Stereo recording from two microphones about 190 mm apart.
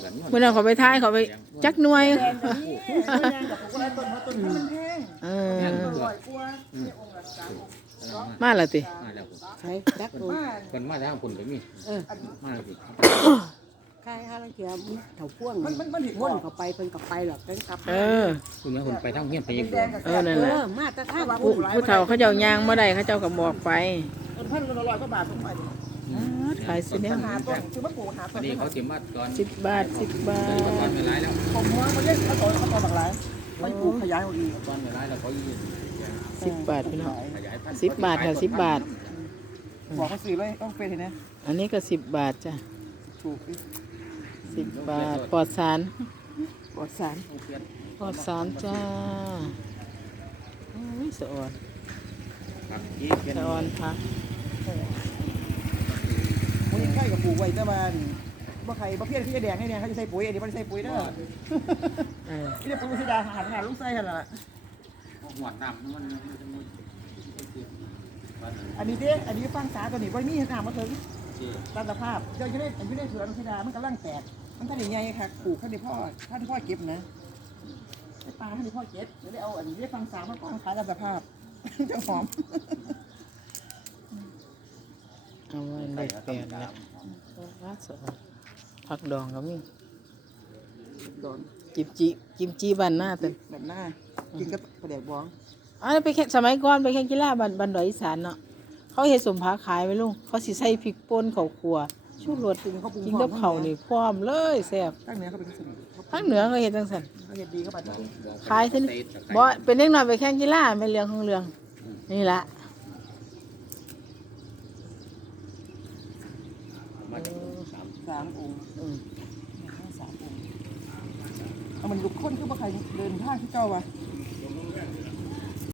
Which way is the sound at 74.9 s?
35° right (ahead or behind).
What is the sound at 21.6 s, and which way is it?
Speech, 30° left (ahead or behind).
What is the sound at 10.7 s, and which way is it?
Speech, 60° left (ahead or behind).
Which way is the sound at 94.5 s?
25° right (ahead or behind).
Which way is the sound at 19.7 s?
10° left (ahead or behind).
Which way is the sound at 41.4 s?
5° right (ahead or behind).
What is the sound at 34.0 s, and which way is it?
Speech, 15° left (ahead or behind).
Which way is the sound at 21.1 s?
25° right (ahead or behind).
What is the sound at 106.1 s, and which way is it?
Speech, centre (ahead or behind).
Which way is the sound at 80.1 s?
25° right (ahead or behind).